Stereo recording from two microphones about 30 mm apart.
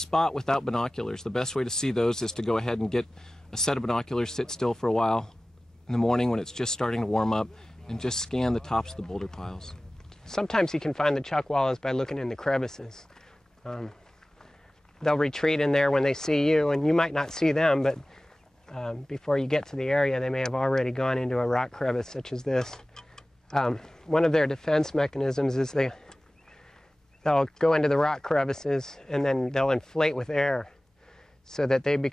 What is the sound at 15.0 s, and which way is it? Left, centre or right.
Speech, centre.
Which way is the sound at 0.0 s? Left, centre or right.
Centre.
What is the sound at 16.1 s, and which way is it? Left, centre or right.
Speech, centre.